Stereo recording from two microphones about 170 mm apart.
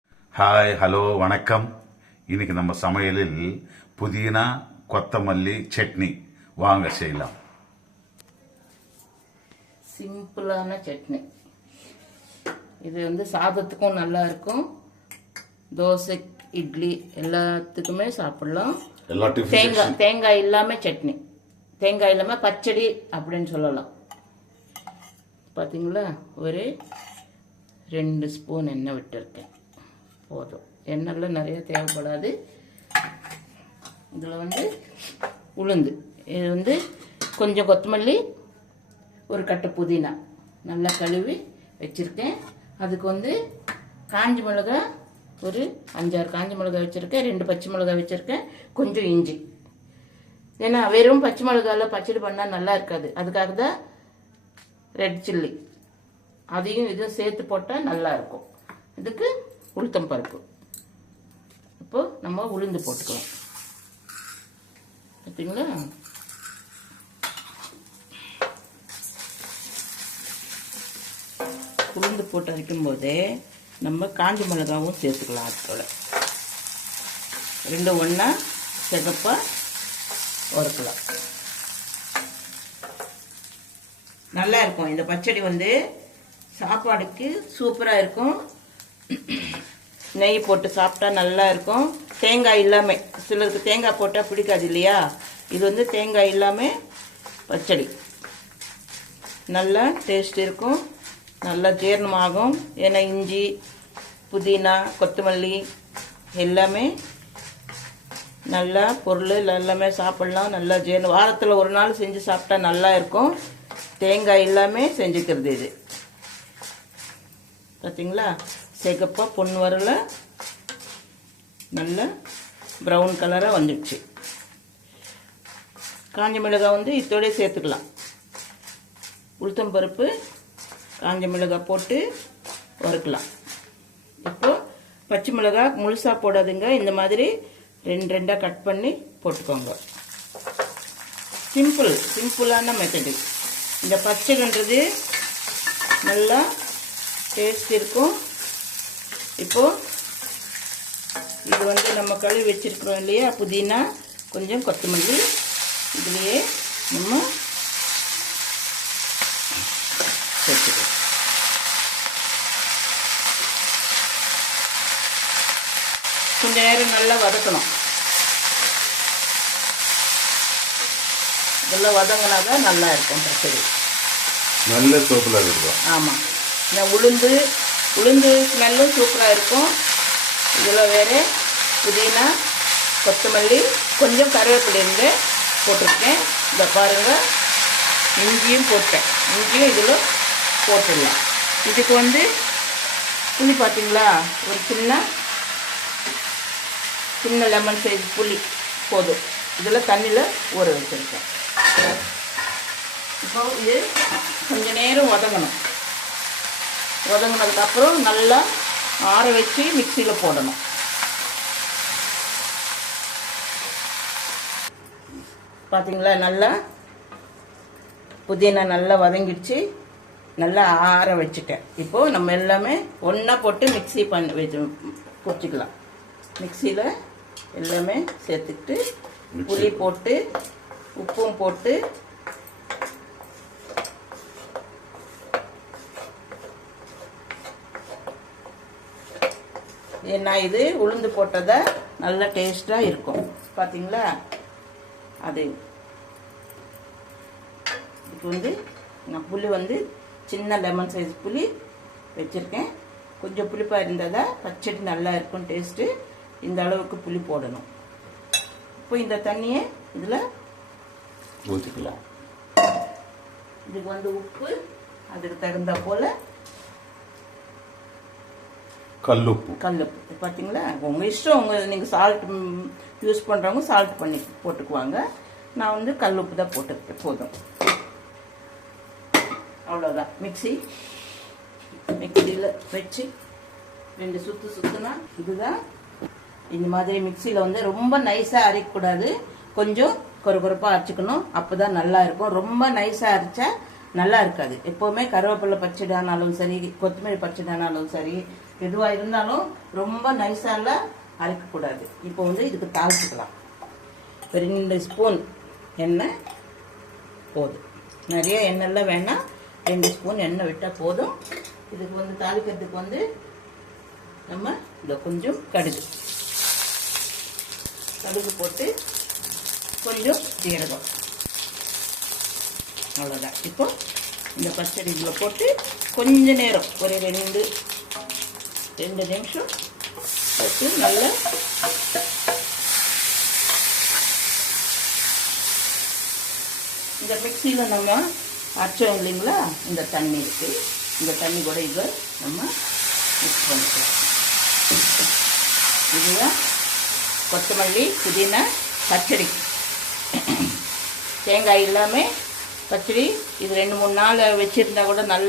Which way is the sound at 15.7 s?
60° left (ahead or behind).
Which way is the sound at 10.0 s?
25° left (ahead or behind).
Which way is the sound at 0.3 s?
5° right (ahead or behind).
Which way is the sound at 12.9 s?
45° left (ahead or behind).